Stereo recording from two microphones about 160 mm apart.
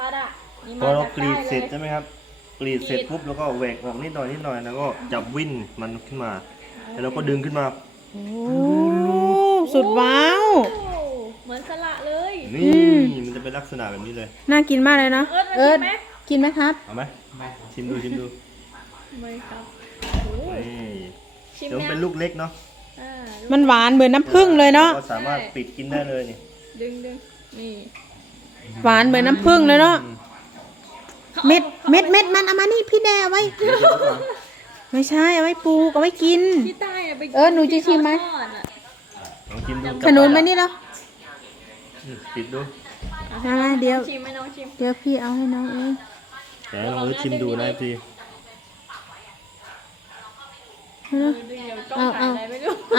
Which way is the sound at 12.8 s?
10° left (ahead or behind).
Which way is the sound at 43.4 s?
15° left (ahead or behind).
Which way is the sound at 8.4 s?
Centre (ahead or behind).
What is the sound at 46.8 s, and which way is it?
Speech, 30° right (ahead or behind).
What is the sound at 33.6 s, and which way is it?
Speech, 70° right (ahead or behind).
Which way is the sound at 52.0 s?
35° left (ahead or behind).